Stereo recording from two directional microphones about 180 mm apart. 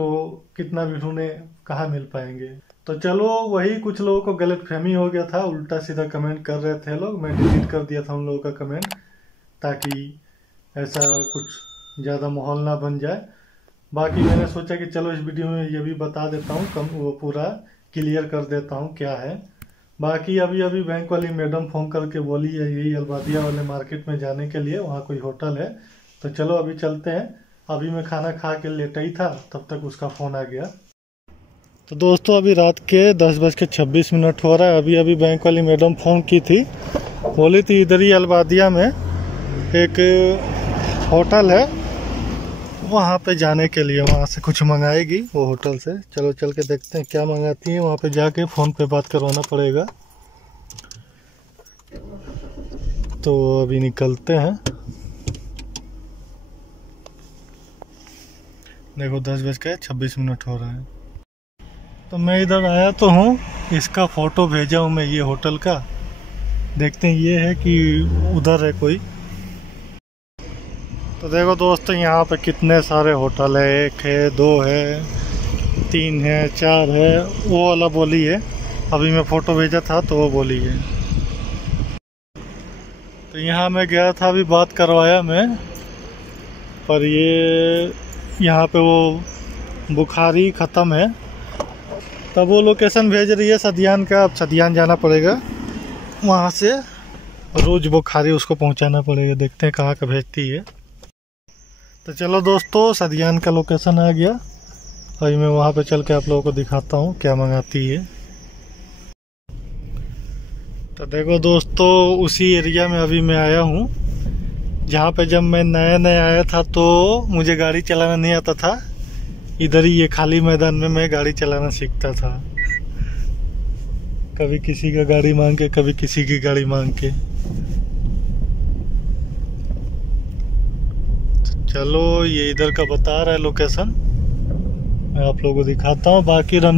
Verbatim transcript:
तो कितना भी ढूंढे कहाँ मिल पाएंगे। तो चलो वही कुछ लोगों को गलतफहमी हो गया था, उल्टा सीधा कमेंट कर रहे थे लोग। मैं डिलीट कर दिया था उन लोगों का कमेंट ताकि ऐसा कुछ ज़्यादा माहौल ना बन जाए। बाकी मैंने सोचा कि चलो इस वीडियो में ये भी बता देता हूँ, कम वो पूरा क्लियर कर देता हूँ क्या है। बाकी अभी अभी बैंक वाली मैडम फ़ोन करके बोली है यही अलबादिया वाले मार्केट में जाने के लिए, वहाँ कोई होटल है। तो चलो अभी चलते हैं। अभी मैं खाना खा के लेटा ही था, तब तक उसका फ़ोन आ गया। तो दोस्तों अभी रात के दस बज के छब्बीस मिनट हो रहा है। अभी अभी बैंक वाली मैडम फ़ोन की थी, बोली थी इधर ही अलबादिया में एक होटल है, वहाँ पे जाने के लिए, वहाँ से कुछ मंगाएगी वो होटल से। चलो चल के देखते हैं क्या मंगाती है। वहाँ पे जाके फ़ोन पे बात करवाना पड़ेगा। तो अभी निकलते हैं। देखो दस बज के छब्बीस मिनट हो रहा है। तो मैं इधर आया तो हूँ, इसका फ़ोटो भेजा हूँ मैं ये होटल का। देखते हैं ये है कि उधर है कोई। तो देखो दोस्तों यहाँ पे कितने सारे होटल है, एक है, दो है, तीन है, चार है। वो वाला बोली है, अभी मैं फ़ोटो भेजा था तो वो बोली है। तो यहाँ मैं गया था, अभी बात करवाया मैं, पर ये यहाँ पे वो बुखारी ख़त्म है। तब वो लोकेशन भेज रही है सदियान का, अब सदियान जाना पड़ेगा, वहाँ से रोज़ बुखारी उसको पहुँचाना पड़ेगा। देखते हैं कहाँ का भेजती है। तो चलो दोस्तों सदियान का लोकेशन आ गया। अभी मैं वहाँ पे चल के आप लोगों को दिखाता हूँ क्या मंगाती है। तो देखो दोस्तों उसी एरिया में अभी मैं आया हूँ जहाँ पे जब मैं नया नया आया था तो मुझे गाड़ी चलाना नहीं आता था। इधर ही ये खाली मैदान में मैं गाड़ी चलाना सीखता था, कभी किसी का गाड़ी मांग के, कभी किसी की गाड़ी मांग के। चलो ये इधर का बता रहा है लोकेशन, मैं आप लोगों को दिखाता हूँ। बाकी रम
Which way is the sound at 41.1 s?
20° left (ahead or behind).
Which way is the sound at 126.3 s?
15° left (ahead or behind).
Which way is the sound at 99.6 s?
20° left (ahead or behind).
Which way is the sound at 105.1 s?
Centre (ahead or behind).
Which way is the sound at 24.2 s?
5° left (ahead or behind).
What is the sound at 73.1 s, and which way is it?
Speech, centre (ahead or behind).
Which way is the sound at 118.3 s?
20° left (ahead or behind).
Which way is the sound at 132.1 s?
10° left (ahead or behind).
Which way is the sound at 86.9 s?
40° left (ahead or behind).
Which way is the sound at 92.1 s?
55° left (ahead or behind).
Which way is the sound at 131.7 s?
25° left (ahead or behind).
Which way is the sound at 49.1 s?
25° right (ahead or behind).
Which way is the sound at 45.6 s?
10° right (ahead or behind).